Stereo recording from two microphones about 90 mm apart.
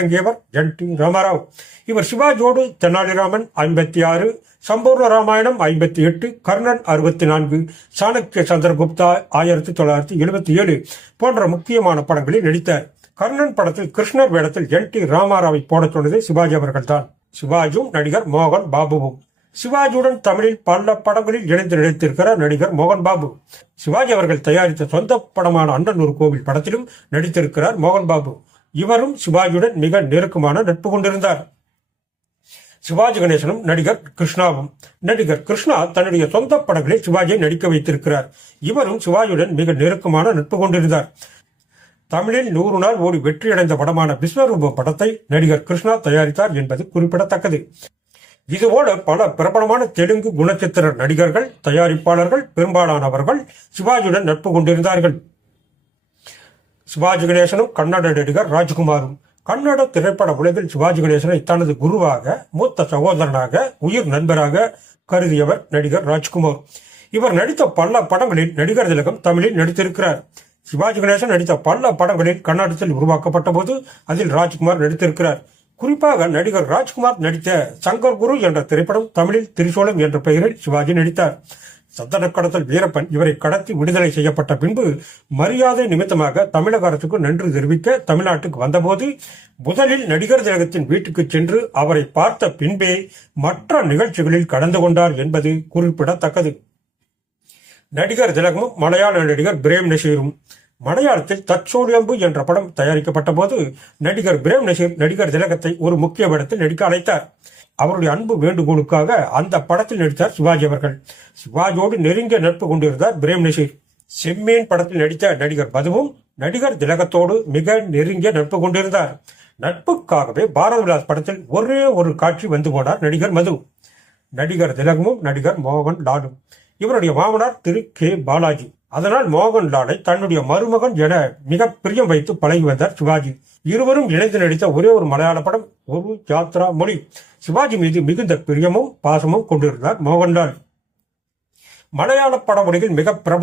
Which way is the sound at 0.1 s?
10° right (ahead or behind).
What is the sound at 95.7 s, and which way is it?
A man's voice, 15° right (ahead or behind).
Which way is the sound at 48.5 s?
15° right (ahead or behind).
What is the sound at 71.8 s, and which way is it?
Speech, 20° right (ahead or behind).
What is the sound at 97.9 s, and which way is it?
A man's voice, 20° right (ahead or behind).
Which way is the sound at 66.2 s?
10° right (ahead or behind).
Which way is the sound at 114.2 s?
10° right (ahead or behind).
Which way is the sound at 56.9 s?
20° right (ahead or behind).